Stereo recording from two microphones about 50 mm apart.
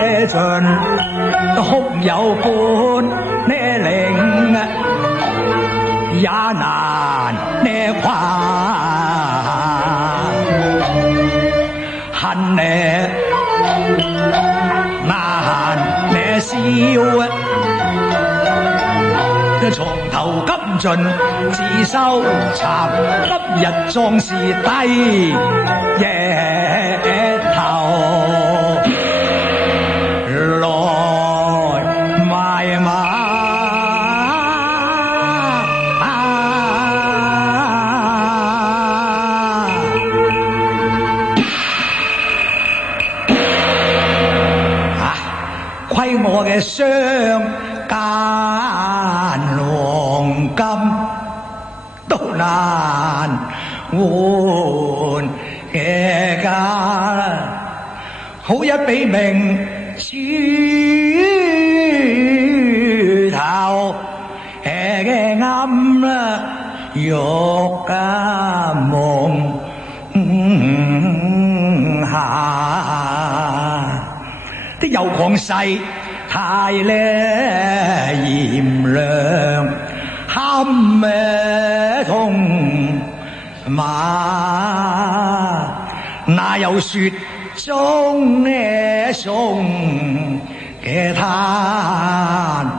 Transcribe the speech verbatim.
盡空有歡呢領也難呢跨，恨呢難呢笑，從頭金盡自收藏，今日壯士低野頭。我嘅雙間黃金都難換嘅價，好一比明豬頭嘅啱啦，玉家夢下啲有狂勢太咧炎涼，堪咩痛馬，哪有雪中呢送嘅他？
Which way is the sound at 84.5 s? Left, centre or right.
Right.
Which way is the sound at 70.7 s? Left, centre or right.
Right.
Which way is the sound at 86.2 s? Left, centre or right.
Centre.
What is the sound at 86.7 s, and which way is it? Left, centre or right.
Music, centre.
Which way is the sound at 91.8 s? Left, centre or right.
Centre.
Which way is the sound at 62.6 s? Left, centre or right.
Right.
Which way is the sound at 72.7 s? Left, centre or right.
Centre.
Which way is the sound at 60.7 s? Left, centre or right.
Centre.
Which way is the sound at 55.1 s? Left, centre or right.
Centre.